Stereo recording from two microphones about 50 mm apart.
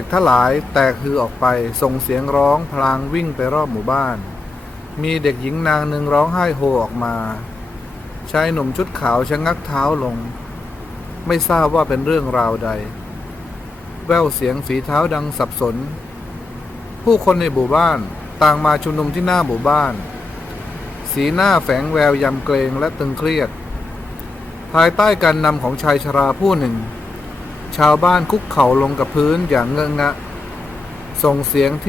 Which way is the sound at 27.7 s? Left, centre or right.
Centre.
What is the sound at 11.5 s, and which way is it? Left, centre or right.
Speech, centre.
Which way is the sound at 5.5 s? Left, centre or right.
Centre.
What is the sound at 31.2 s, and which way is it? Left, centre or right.
Speech, centre.